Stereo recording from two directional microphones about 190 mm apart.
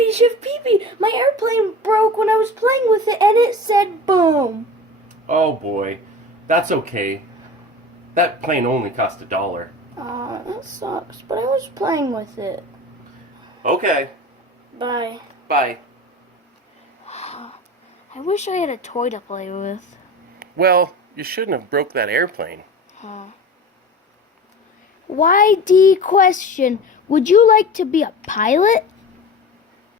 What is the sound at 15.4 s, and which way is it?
Speech, 50° right (ahead or behind).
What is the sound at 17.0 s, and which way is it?
Wheeze, 35° left (ahead or behind).